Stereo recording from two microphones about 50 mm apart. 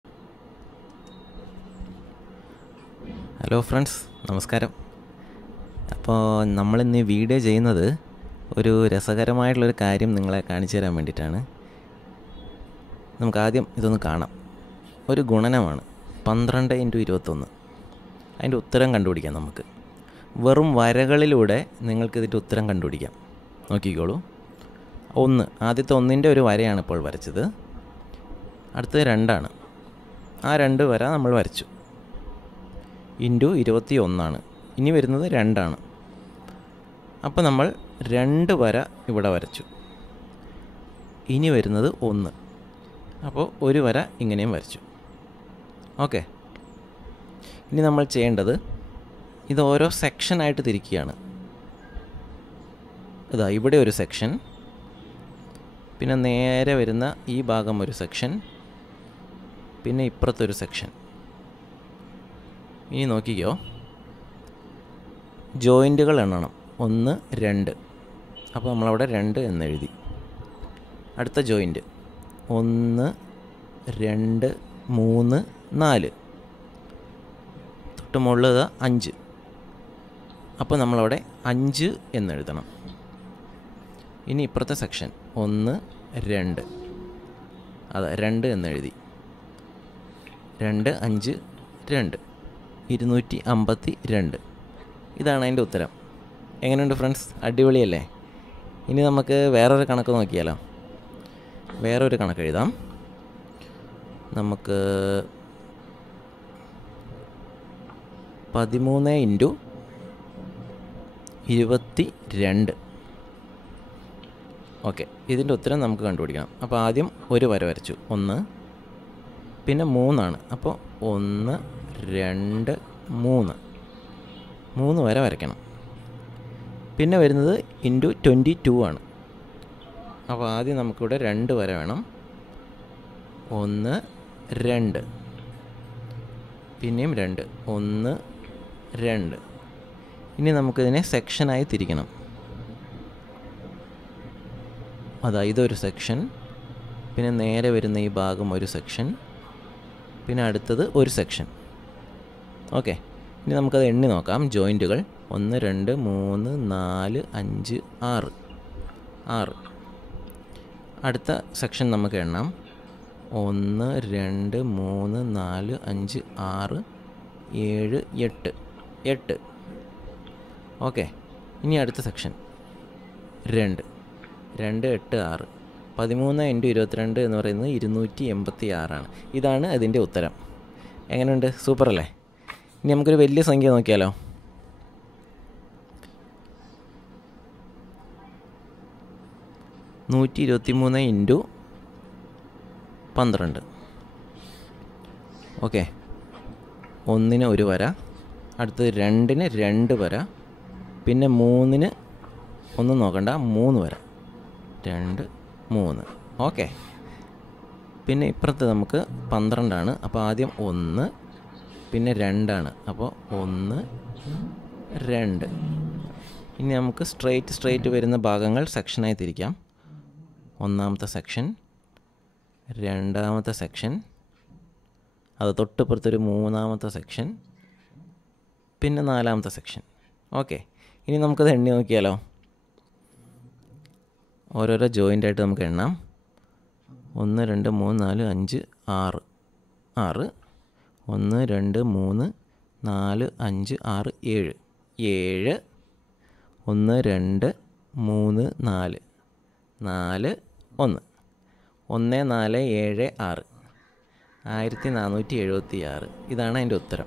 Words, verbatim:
Hello friends, നമസ്കാരം. അപ്പോൾ നമ്മളിന്ന് ഈ വീഡിയോ ചെയ്യുന്നത് ഒരു രസകരമായിട്ടുള്ളൊരു കാര്യം നിങ്ങളെ കാണിച്ചു തരാൻ വേണ്ടിയിട്ടാണ്. നമുക്ക് ആദ്യം ഇതൊന്ന് കാണാം. ഒരു ഗുണനമാണ് പന്ത്രണ്ട് ഇൻറ്റു ഇരുപത്തൊന്ന്. അതിൻ്റെ ഉത്തരം കണ്ടുപിടിക്കാം. നമുക്ക് വെറും വരകളിലൂടെ നിങ്ങൾക്ക് ഇതിൻ്റെ ഉത്തരം കണ്ടുപിടിക്കാം. നോക്കിക്കോളൂ. ഒന്ന്, ആദ്യത്തെ ഒന്നിൻ്റെ ഒരു വരയാണ് ഇപ്പോൾ വരച്ചത്. അടുത്തത് രണ്ടാണ്. ആ രണ്ട് വര നമ്മൾ വരച്ചു. ഇൻറ്റു ഇരുപത്തി ഒന്നാണ്. ഇനി വരുന്നത് രണ്ടാണ്. അപ്പോൾ നമ്മൾ രണ്ട് വര ഇവിടെ വരച്ചു. ഇനി വരുന്നത് ഒന്ന്. അപ്പോൾ ഒരു വര ഇങ്ങനെയും വരച്ചു. ഓക്കെ. ഇനി നമ്മൾ ചെയ്യേണ്ടത് ഇത് ഓരോ സെക്ഷനായിട്ട് തിരിക്കുകയാണ്. ഇതാ ഇവിടെ ഒരു സെക്ഷൻ, പിന്നെ നേരെ വരുന്ന ഈ ഭാഗം ഒരു സെക്ഷൻ, പിന്നെ ഇപ്പുറത്തൊരു സെക്ഷൻ. ഇനി നോക്കിക്കോ, ജോയിൻറ്റുകൾ എണ്ണണം. ഒന്ന്, രണ്ട്. അപ്പോൾ നമ്മളവിടെ രണ്ട് എന്നെഴുതി. അടുത്ത ജോയിൻറ്റ് ഒന്ന്, രണ്ട്, മൂന്ന്, നാല്. തൊട്ട് മുകളിൽ അഞ്ച്. അപ്പോൾ നമ്മളവിടെ അഞ്ച് എന്നെഴുതണം. ഇനി ഇപ്പുറത്തെ സെക്ഷൻ ഒന്ന്, രണ്ട്. അതെ, രണ്ട് എന്നെഴുതി. രണ്ട്, അഞ്ച്, രണ്ട്. ഇരുന്നൂറ്റി അമ്പത്തി രണ്ട്. ഇതാണ് അതിൻ്റെ ഉത്തരം. എങ്ങനെയുണ്ട് ഫ്രണ്ട്സ്? അടിപൊളിയല്ലേ? ഇനി നമുക്ക് വേറൊരു കണക്ക് നോക്കിയാലോ. വേറൊരു കണക്ക് എഴുതാം. നമുക്ക് പതിമൂന്ന് ഇൻറ്റു ഇരുപത്തി രണ്ട്. ഓക്കെ, ഇതിൻ്റെ ഉത്തരം നമുക്ക് കണ്ടുപിടിക്കണം. അപ്പോൾ ആദ്യം ഒരു വര വരച്ചു, ഒന്ന്. പിന്നെ മൂന്നാണ്. അപ്പോൾ ഒന്ന്, രണ്ട്, മൂന്ന്. മൂന്ന് വര വരയ്ക്കണം. പിന്നെ വരുന്നത് ഇൻറ്റു ട്വൻറ്റി ടു ആണ്. അപ്പോൾ ആദ്യം നമുക്കിവിടെ രണ്ട് വര വേണം. ഒന്ന്, രണ്ട്. പിന്നെയും രണ്ട്. ഒന്ന്, രണ്ട്. ഇനി നമുക്കിതിനെ സെക്ഷനായി തിരിക്കണം. അതാ ഇതൊരു സെക്ഷൻ, പിന്നെ നേരെ വരുന്ന ഈ ഭാഗം ഒരു സെക്ഷൻ, പിന്നെ അടുത്തത് ഒരു സെക്ഷൻ. ഓക്കെ. ഇനി നമുക്കത് എണ്ണി നോക്കാം. ജോയിൻറ്റുകൾ ഒന്ന്, രണ്ട്, മൂന്ന്, നാല്, അഞ്ച്, ആറ്. ആറ്. അടുത്ത സെക്ഷൻ നമുക്ക് എണ്ണാം. ഒന്ന്, രണ്ട്, മൂന്ന്, നാല്, അഞ്ച്, ആറ്, ഏഴ്, എട്ട്. എട്ട്. ഓക്കെ. ഇനി അടുത്ത സെക്ഷൻ രണ്ട്. രണ്ട്, എട്ട്, ആറ്. പതിമൂന്ന് ഇൻറ്റു ഇരുപത്തിരണ്ട് എന്ന് പറയുന്നത് ഇരുന്നൂറ്റി എൺപത്തി ആറാണ്. ഇതാണ് അതിൻ്റെ ഉത്തരം. എങ്ങനെയുണ്ട്? സൂപ്പർ അല്ലേ? ഇനി നമുക്കൊരു വലിയ സംഖ്യ നോക്കിയാലോ. നൂറ്റി ഇരുപത്തി മൂന്ന് ഇൻറ്റു പന്ത്രണ്ട്. ഓക്കെ. ഒന്നിന് ഒരു വര, അടുത്തത് രണ്ടിന് രണ്ട് വര, പിന്നെ മൂന്നിന് ഒന്നും നോക്കണ്ട, മൂന്ന് വര. രണ്ട്, മൂന്ന്. ഓക്കെ. പിന്നെ ഇപ്പുറത്ത് നമുക്ക് പന്ത്രണ്ടാണ്. അപ്പോൾ ആദ്യം ഒന്ന്, പിന്നെ രണ്ടാണ്. അപ്പോൾ ഒന്ന്, രണ്ട്. ഇനി നമുക്ക് സ്ട്രെയിറ്റ് സ്ട്രെയിറ്റ് വരുന്ന ഭാഗങ്ങൾ സെക്ഷനായി തിരിക്കാം. ഒന്നാമത്തെ സെക്ഷൻ, രണ്ടാമത്തെ സെക്ഷൻ, അത് തൊട്ടിപ്പുറത്തൊരു മൂന്നാമത്തെ സെക്ഷൻ, പിന്നെ നാലാമത്തെ സെക്ഷൻ. ഓക്കെ. ഇനി നമുക്കത് എണ്ണി നോക്കിയാലോ. ഓരോരോ ജോയിൻ്റായിട്ട് നമുക്ക് എണ്ണാം. ഒന്ന്, രണ്ട്, മൂന്ന്, നാല്, അഞ്ച്, ആറ്. ആറ്. ഒന്ന്, രണ്ട്, മൂന്ന്, നാല്, അഞ്ച്, ആറ്, ഏഴ്. ഏഴ്. ഒന്ന്, രണ്ട്, മൂന്ന്, നാല്. നാല്, ഒന്ന്. ഒന്ന്, നാല്, ഏഴ്, ആറ്. ആയിരത്തി നാനൂറ്റി എഴുപത്തി ആറ്. ഇതാണ് അതിൻ്റെ ഉത്തരം.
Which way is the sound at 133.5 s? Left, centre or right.
Centre.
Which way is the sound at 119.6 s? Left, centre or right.
Centre.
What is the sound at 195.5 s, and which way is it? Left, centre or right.
Speech, centre.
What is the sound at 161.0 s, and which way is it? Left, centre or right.
Speech, centre.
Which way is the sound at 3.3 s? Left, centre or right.
Centre.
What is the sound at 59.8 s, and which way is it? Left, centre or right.
Speech, centre.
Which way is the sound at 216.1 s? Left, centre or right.
Centre.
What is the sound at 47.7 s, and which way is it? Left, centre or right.
A man's voice, centre.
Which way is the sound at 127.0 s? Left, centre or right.
Centre.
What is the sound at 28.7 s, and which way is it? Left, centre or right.
Speech, centre.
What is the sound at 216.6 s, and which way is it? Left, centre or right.
Speech, centre.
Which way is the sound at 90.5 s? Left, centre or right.
Centre.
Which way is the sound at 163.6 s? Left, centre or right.
Centre.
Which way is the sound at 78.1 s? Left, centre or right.
Centre.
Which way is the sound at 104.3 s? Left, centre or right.
Centre.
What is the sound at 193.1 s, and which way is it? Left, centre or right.
Speech, centre.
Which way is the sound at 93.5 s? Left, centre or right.
Centre.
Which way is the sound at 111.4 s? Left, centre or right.
Centre.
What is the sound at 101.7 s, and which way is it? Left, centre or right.
Speech, centre.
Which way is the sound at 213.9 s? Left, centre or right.
Centre.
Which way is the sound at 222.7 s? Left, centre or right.
Centre.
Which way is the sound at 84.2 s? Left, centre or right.
Centre.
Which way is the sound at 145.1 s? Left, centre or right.
Centre.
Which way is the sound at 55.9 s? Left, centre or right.
Centre.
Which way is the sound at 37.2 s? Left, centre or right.
Centre.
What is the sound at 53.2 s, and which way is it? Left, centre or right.
A man's voice, centre.